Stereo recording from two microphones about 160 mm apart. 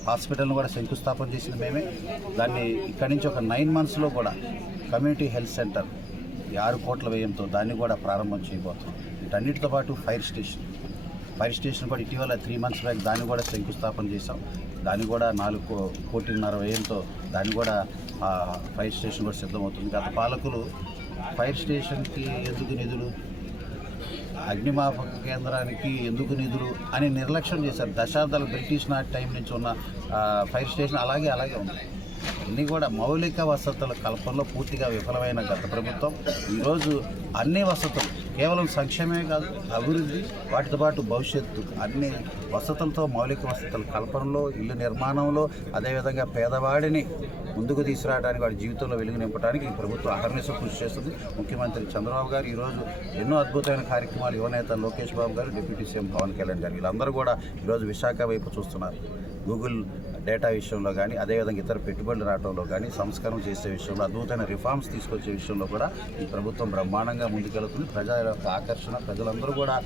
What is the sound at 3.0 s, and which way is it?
Speech, 20° right (ahead or behind).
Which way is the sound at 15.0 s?
20° right (ahead or behind).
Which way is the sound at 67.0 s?
35° right (ahead or behind).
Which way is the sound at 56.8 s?
Centre (ahead or behind).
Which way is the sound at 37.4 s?
20° right (ahead or behind).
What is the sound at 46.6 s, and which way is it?
Speech, centre (ahead or behind).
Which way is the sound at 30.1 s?
20° right (ahead or behind).